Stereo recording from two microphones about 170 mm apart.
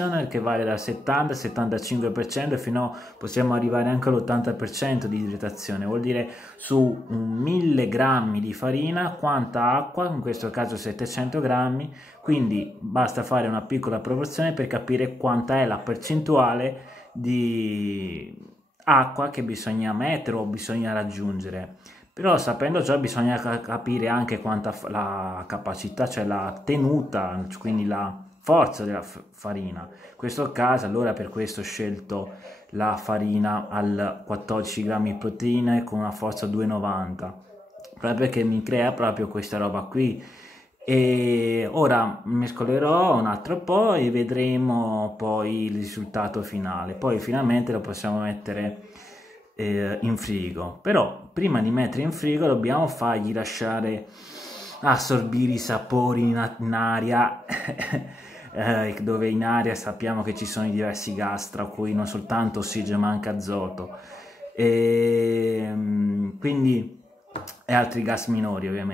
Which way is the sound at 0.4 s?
10° right (ahead or behind).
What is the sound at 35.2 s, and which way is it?
Mantra, 15° right (ahead or behind).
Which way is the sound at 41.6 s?
15° right (ahead or behind).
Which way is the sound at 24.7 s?
5° right (ahead or behind).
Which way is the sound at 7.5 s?
Centre (ahead or behind).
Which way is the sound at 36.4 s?
15° right (ahead or behind).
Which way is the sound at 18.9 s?
Centre (ahead or behind).